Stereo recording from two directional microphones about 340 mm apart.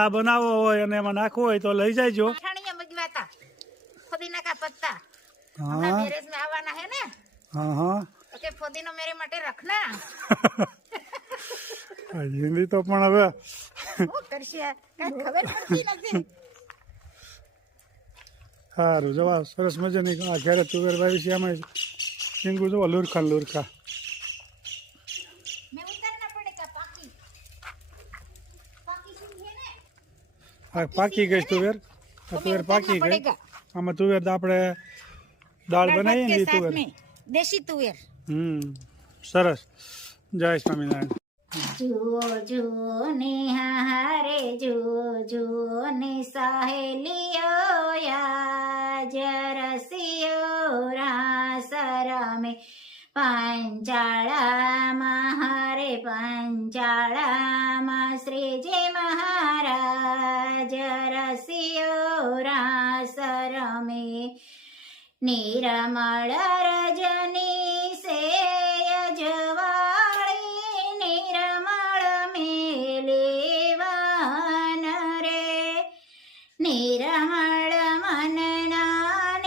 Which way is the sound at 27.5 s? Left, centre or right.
Centre.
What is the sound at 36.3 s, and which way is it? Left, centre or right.
Speech, right.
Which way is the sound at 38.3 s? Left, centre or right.
Centre.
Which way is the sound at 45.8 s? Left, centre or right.
Centre.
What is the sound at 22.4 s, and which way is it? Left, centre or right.
Speech, centre.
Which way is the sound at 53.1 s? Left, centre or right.
Centre.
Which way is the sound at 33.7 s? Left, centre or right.
Centre.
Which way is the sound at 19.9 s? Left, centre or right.
Centre.